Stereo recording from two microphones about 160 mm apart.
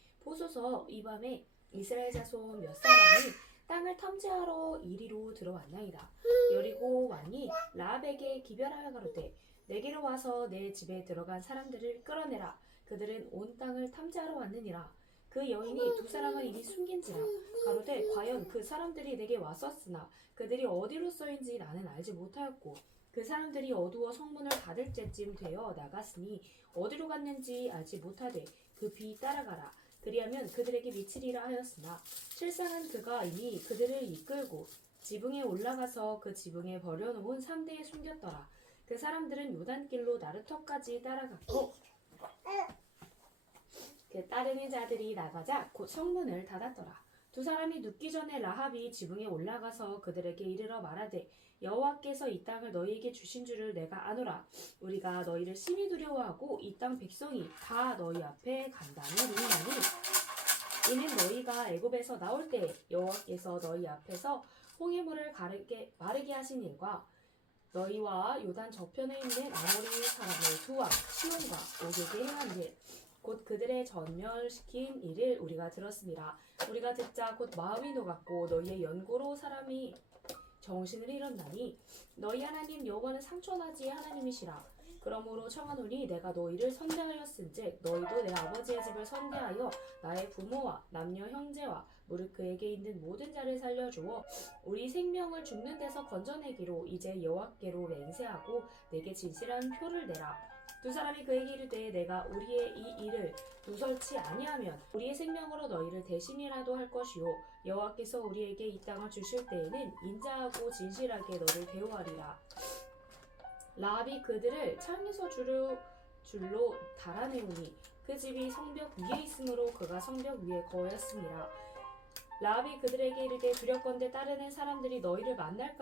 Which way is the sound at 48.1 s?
35° right (ahead or behind).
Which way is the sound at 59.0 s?
5° right (ahead or behind).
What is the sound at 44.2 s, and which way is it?
Speech, 30° right (ahead or behind).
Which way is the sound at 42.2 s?
45° right (ahead or behind).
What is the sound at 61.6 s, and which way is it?
Speech, 30° right (ahead or behind).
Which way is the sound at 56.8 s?
35° right (ahead or behind).